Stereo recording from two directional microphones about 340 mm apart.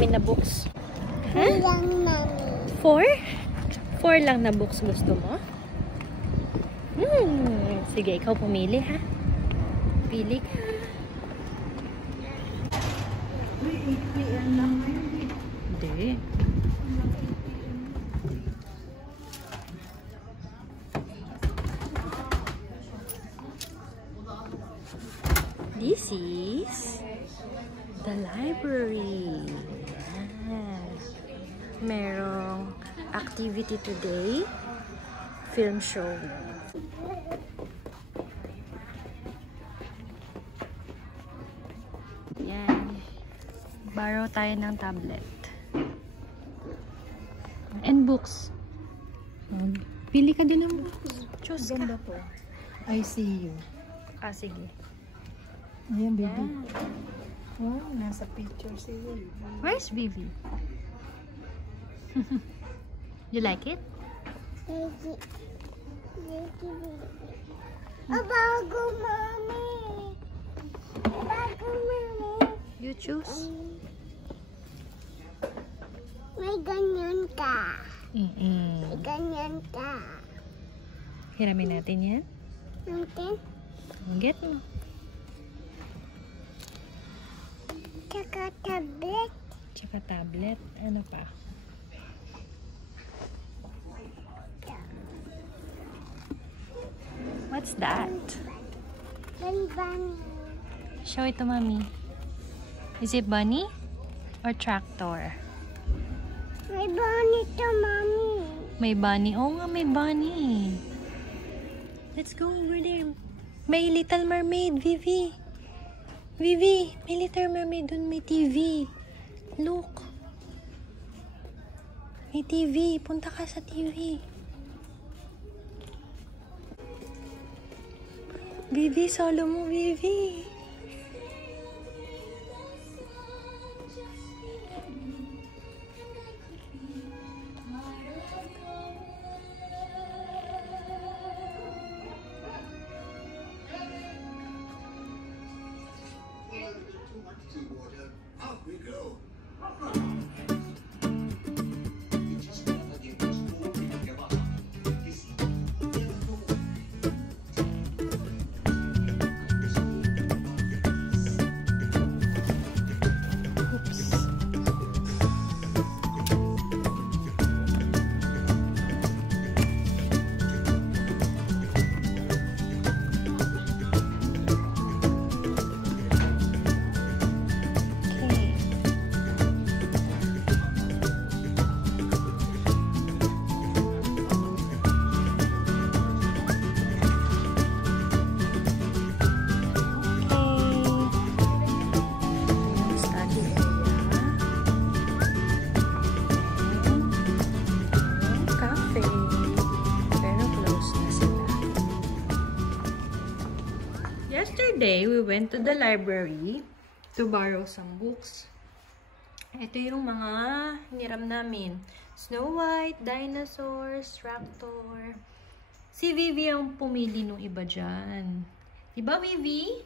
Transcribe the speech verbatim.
Na books. Huh? Four? Four lang na books gusto mo? Hmm. Sige, ikaw pumili ha. Pili ka. Hindi. This is the library. Merong activity today, film show. Yan. Borrow tayo ng tablet. And books. Pili ka din ng books. Choose ka. Po. I see you. Ah, sige. Ayan, baby. Yeah. Wow, nasa picture siya. Where's Vivi? You like it? Oh, bago, mommy. Bago, mommy. You choose? May ganyan ka. Mm-mm. May ganyan ka. Hiramin natin yan? Natin? Get mo. Tsaka tablet. Tsaka tablet. Ano pa? What's that? Bunny. Show it to mommy. Is it bunny or tractor? May bunny to, mommy. May bunny. Oh nga, may bunny. Let's go over there. May Little Mermaid, Vivi. Vivi, may Little Mermaid dun. May T V. Look. May T V. Punta ka sa T V. Vivi, solo mo, Vivi. Yesterday, we went to the library to borrow some books. Ito yung mga niram namin. Snow White, dinosaurs, tractor. Si Vivi ang pumili nung iba dyan. Diba, Vivi?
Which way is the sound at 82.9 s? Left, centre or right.
Centre.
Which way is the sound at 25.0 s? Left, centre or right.
Centre.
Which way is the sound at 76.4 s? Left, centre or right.
Centre.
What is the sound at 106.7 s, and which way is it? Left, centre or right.
A child's voice, centre.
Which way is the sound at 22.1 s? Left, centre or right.
Centre.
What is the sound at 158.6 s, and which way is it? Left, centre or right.
Music, centre.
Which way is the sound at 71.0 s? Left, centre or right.
Centre.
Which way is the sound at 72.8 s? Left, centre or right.
Centre.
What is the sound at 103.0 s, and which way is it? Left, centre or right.
Speech, centre.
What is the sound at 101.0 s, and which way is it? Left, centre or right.
Speech, centre.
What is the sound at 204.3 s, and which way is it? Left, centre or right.
A woman's voice, centre.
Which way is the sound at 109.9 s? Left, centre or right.
Centre.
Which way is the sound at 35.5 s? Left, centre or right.
Centre.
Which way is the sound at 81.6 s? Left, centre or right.
Left.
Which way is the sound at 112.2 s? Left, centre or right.
Centre.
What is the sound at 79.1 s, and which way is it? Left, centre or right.
A child's voice, centre.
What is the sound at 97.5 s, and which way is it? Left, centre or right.
Speech, centre.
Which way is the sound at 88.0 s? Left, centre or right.
Centre.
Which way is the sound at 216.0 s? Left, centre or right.
Centre.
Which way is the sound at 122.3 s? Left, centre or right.
Centre.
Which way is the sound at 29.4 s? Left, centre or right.
Right.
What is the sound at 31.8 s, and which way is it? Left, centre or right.
A woman's voice, centre.